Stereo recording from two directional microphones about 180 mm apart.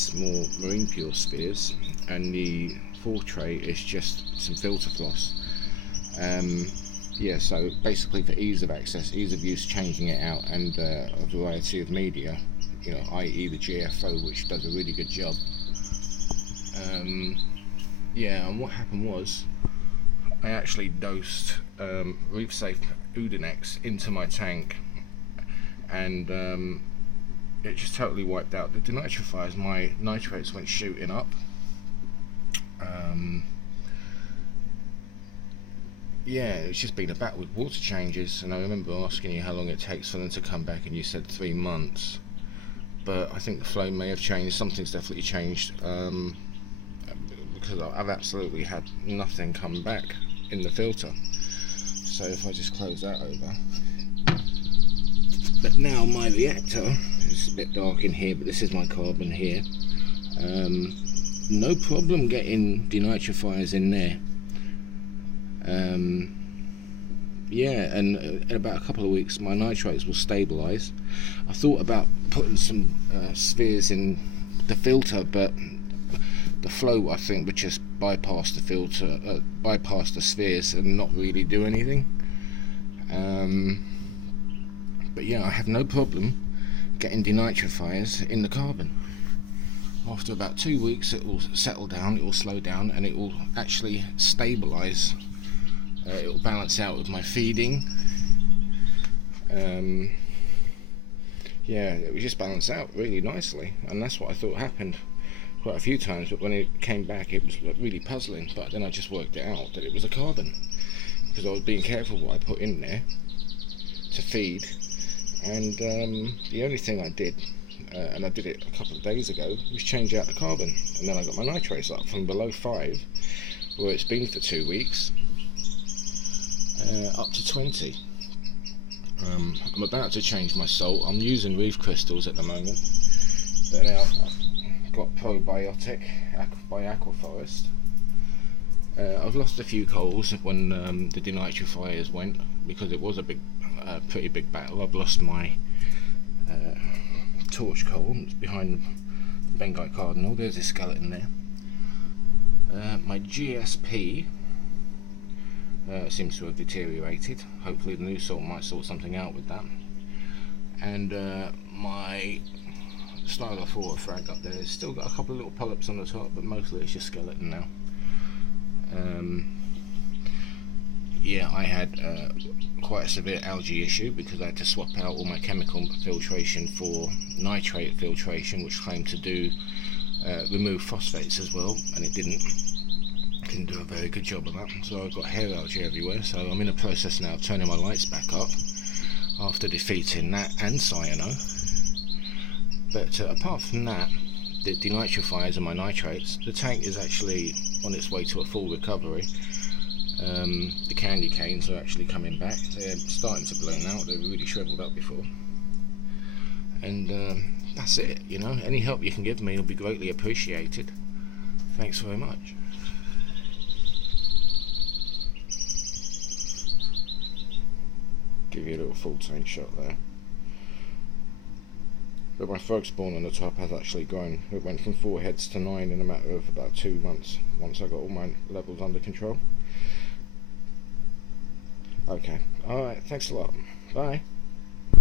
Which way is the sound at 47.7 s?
20° right (ahead or behind).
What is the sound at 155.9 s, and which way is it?
Speech, centre (ahead or behind).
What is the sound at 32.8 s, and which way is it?
Speech, 15° right (ahead or behind).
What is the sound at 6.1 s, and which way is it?
Cricket, 15° right (ahead or behind).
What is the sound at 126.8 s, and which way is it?
Speech, 35° right (ahead or behind).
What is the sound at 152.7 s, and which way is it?
Speech, centre (ahead or behind).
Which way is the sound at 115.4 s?
20° right (ahead or behind).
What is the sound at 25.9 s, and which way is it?
Speech, 5° right (ahead or behind).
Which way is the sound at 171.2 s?
Centre (ahead or behind).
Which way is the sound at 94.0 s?
20° right (ahead or behind).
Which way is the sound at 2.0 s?
10° right (ahead or behind).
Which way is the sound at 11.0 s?
20° right (ahead or behind).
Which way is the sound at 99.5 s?
20° right (ahead or behind).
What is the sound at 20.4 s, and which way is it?
Speech, 5° right (ahead or behind).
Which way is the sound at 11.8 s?
90° right.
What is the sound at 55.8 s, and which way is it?
Speech, 5° right (ahead or behind).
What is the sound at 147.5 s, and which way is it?
Speech, centre (ahead or behind).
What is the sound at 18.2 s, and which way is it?
Cricket, 10° right (ahead or behind).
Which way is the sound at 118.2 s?
10° right (ahead or behind).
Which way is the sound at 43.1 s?
20° right (ahead or behind).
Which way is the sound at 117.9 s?
25° right (ahead or behind).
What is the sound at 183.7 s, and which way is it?
Speech, 10° right (ahead or behind).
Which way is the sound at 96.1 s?
15° right (ahead or behind).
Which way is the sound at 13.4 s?
90° right.